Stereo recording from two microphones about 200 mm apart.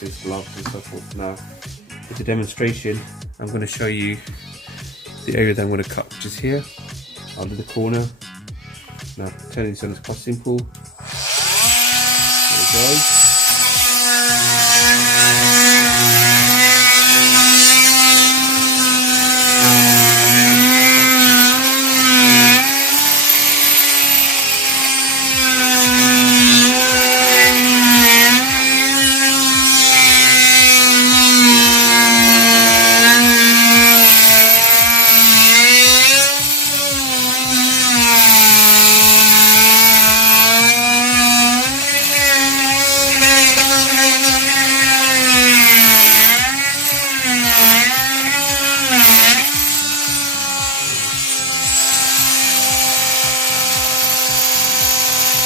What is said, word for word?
this vlog, because I thought now with the demonstration I'm going to show you the area that I'm going to cut, which is here under the corner. Now turning this on is quite simple. There we go.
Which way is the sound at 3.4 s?
60° left (ahead or behind).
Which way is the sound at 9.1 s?
50° left (ahead or behind).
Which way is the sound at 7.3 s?
Centre (ahead or behind).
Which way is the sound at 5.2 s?
45° left (ahead or behind).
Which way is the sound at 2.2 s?
40° left (ahead or behind).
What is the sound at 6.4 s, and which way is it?
Speech, 65° left (ahead or behind).